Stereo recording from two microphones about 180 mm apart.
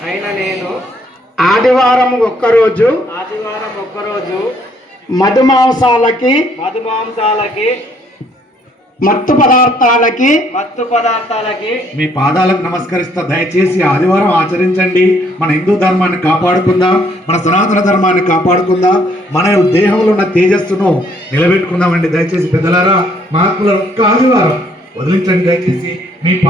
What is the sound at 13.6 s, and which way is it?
A man's voice, 10° left (ahead or behind).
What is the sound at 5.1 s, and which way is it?
A man's voice, 20° left (ahead or behind).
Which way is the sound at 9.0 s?
50° left (ahead or behind).